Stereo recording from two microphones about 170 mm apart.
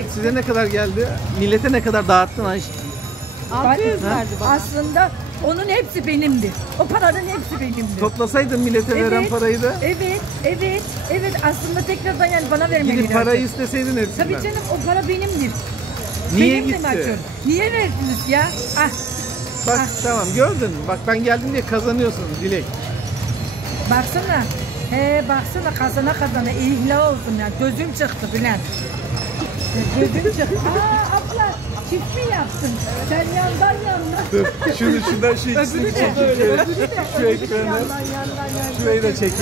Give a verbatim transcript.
Size ne kadar geldi? Millete ne kadar dağıttın Ayşe? altı yüz verdi bana. Aslında onun hepsi benimdi. O paranın hepsi benimdi. Toplasaydın millete evet, veren parayı da. Evet, evet, evet. Aslında tekrardan yani bana vermeye gidip parayı isteseydin hepsinden. Tabii canım, o para benimdir. Niye benim gitti? Niye verdiniz ya? Ah. Bak ah. Tamam, gördün mü? Bak ben geldim diye kazanıyorsun Dilek. Baksana. He baksana, kazana kazana ihla oldum ya. Gözüm çıktı Bülent. Gözüm çıktı. Aa abla, çift mi yaptın? Sen yandan yandan. Dur, şunu şundan şu ikisini çekeyim. Şu ekranı. Şurayı da çekeyim.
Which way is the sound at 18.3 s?
75° right (ahead or behind).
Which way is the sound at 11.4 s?
75° right (ahead or behind).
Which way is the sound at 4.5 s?
70° right (ahead or behind).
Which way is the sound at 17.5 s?
65° right (ahead or behind).